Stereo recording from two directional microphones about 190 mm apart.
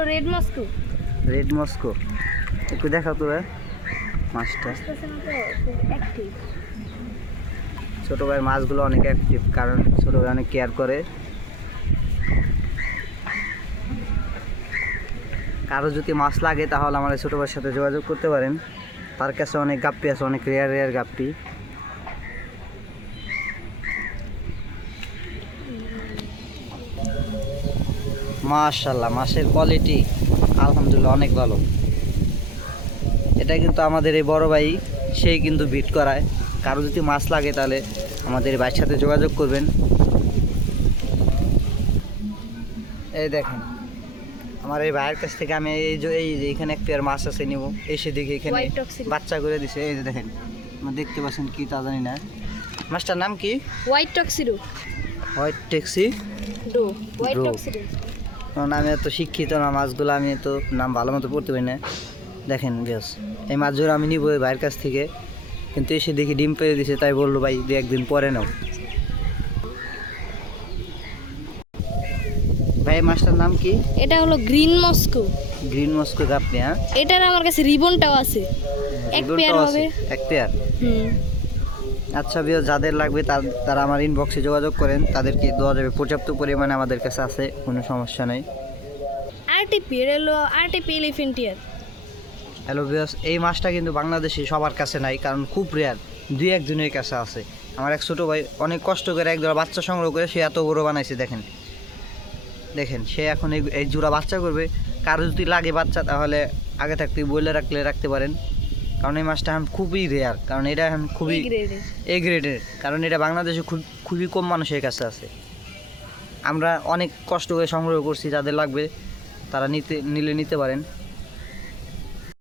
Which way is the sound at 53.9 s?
55° left (ahead or behind).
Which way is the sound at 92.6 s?
10° left (ahead or behind).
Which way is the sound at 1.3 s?
10° right (ahead or behind).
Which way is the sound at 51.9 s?
10° left (ahead or behind).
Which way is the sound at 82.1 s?
10° left (ahead or behind).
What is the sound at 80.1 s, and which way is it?
Speech, 5° left (ahead or behind).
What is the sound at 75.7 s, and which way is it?
Speech, 5° left (ahead or behind).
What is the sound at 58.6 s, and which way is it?
Speech, 5° left (ahead or behind).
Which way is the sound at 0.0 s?
10° left (ahead or behind).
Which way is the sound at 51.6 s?
30° left (ahead or behind).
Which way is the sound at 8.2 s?
Centre (ahead or behind).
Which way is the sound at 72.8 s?
10° left (ahead or behind).